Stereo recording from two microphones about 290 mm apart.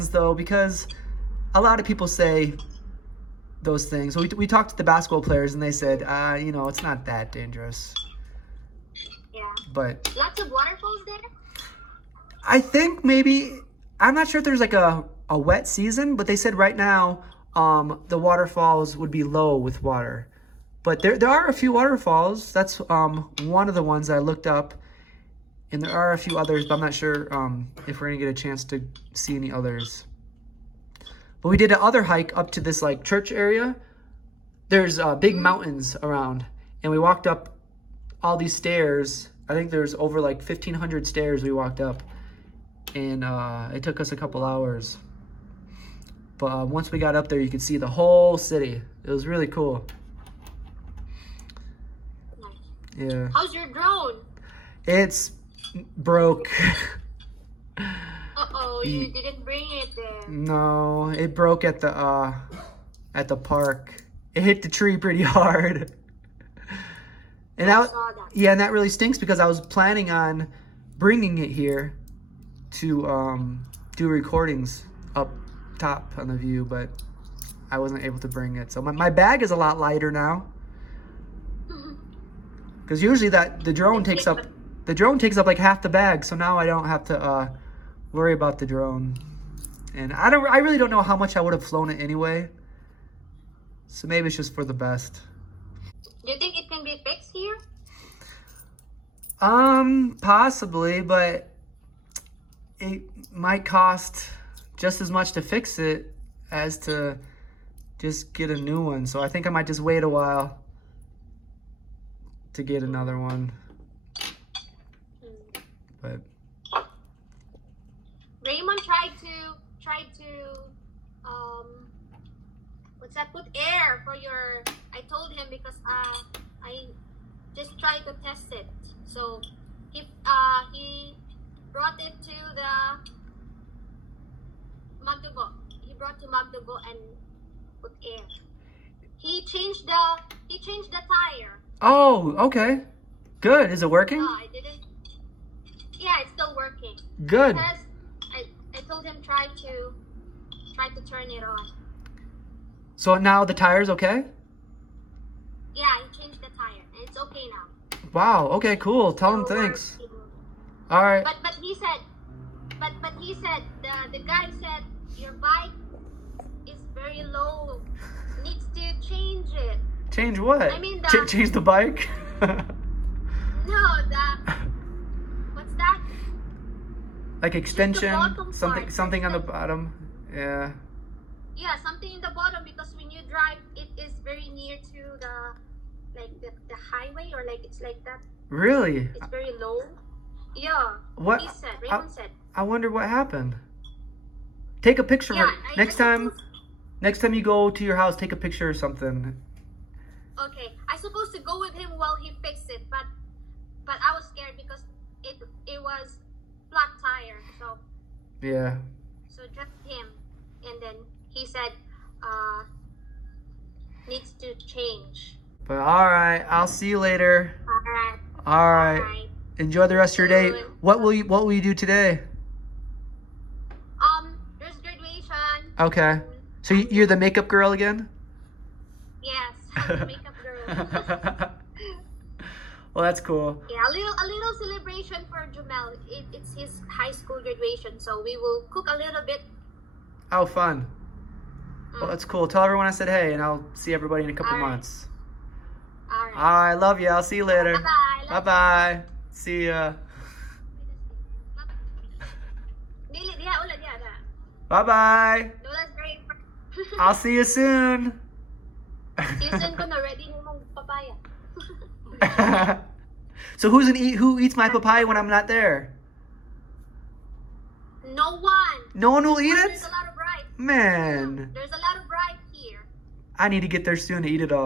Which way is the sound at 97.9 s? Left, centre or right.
Centre.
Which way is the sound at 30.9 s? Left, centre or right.
Centre.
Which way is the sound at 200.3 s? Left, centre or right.
Centre.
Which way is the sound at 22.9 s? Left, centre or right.
Centre.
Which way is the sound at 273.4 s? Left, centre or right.
Centre.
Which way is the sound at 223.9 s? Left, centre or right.
Centre.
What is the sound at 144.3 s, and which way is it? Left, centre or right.
A woman's voice, right.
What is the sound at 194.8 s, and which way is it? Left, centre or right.
Speech, centre.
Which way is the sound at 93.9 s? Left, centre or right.
Centre.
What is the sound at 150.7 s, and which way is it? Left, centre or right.
A woman's voice, right.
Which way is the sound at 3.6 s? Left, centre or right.
Centre.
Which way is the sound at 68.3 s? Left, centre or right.
Centre.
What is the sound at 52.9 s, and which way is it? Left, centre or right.
Speech, centre.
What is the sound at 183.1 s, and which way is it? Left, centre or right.
Child singing, centre.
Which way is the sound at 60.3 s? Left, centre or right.
Centre.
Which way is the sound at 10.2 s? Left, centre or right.
Right.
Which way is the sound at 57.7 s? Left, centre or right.
Centre.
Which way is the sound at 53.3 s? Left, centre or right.
Right.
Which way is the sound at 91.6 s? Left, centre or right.
Centre.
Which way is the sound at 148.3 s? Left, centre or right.
Right.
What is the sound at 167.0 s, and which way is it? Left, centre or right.
A woman's voice, centre.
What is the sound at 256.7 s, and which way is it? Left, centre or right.
A man's voice, centre.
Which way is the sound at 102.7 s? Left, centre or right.
Centre.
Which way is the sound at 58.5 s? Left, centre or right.
Right.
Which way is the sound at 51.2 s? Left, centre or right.
Centre.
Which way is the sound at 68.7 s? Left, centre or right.
Centre.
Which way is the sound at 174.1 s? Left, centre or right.
Centre.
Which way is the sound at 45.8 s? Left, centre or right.
Centre.